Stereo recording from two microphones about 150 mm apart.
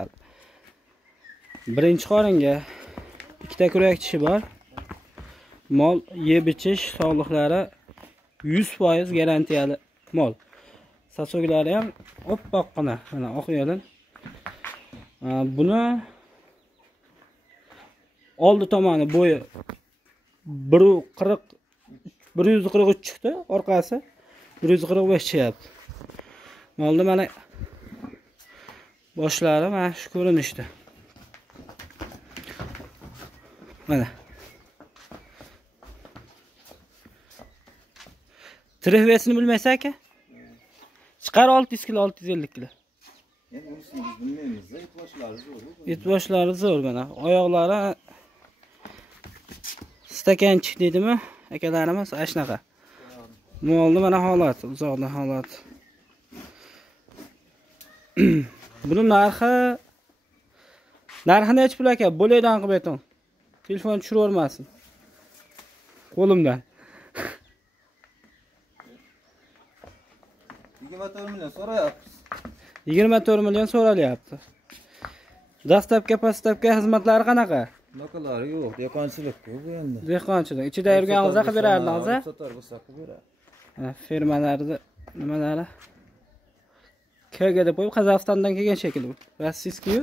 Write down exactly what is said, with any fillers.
Birinchi qoringa ikkita kurak tishi bor. Mol yeb ichish sog'liqlari yuz foiz garantiyali mol. Sasoglari ham oppoqqina, mana oq yo'lin. Buni oldi tomoni bo'yi bir yuz qirq uch chiqdi, orqasi bir yuz qirq besh chiqyapti. Molda mana boshlari mana shu ko'rinishda. Mana. Tirik vesini bilmaysan aka? Chiqar olti yuz kilo, olti yuz ellik kilo. Endi unisini biz bilmaymiz, et boshlari zo'r. Et boshlari zo'r mana. Oyoqlari stakanchik deydimi? Akalarimiz ana shunaqa. Molni mana holati, uzoqdan holati. Buni narxi narxi necha pul aka? Bo'lakdan qilib ayting. Telefon tushiravermasin. Qo'limdan. yigirma to'rt million so'rayapmiz. yigirma to'rt million so'ralyapti. Dastlabki postavka xizmatlari qanaqa? Bunaqalari yo'q, dehqonchilik-ku bu endi. Dehqonchilik. Ichida yurganingizda qilib berardingiz, a? Sotar bo'lsa qilib beradi. Mana fermalarda nimalari? K G deb qo'yib, Qozog'istondan kelgan shekilli bu. Rossiyskiy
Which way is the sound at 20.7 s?
Centre (ahead or behind).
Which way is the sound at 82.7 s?
30° right (ahead or behind).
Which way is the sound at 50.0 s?
5° right (ahead or behind).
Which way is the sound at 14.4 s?
10° left (ahead or behind).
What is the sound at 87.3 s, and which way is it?
Speech, 5° left (ahead or behind).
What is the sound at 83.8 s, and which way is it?
Speech, 10° left (ahead or behind).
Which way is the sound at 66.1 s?
10° right (ahead or behind).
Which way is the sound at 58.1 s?
5° right (ahead or behind).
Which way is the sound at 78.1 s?
90° right.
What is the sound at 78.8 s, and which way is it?
Speech, 55° right (ahead or behind).